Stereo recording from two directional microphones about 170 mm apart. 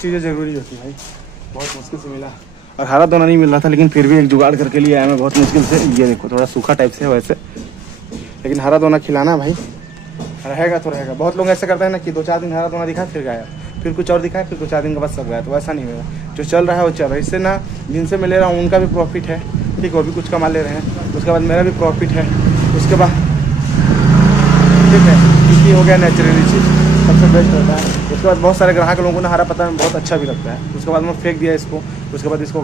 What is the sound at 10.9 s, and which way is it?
A man's voice, 15° left (ahead or behind).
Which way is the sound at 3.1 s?
65° right (ahead or behind).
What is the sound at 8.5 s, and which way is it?
A man's voice, 5° right (ahead or behind).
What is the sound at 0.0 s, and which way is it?
A man's voice, 10° left (ahead or behind).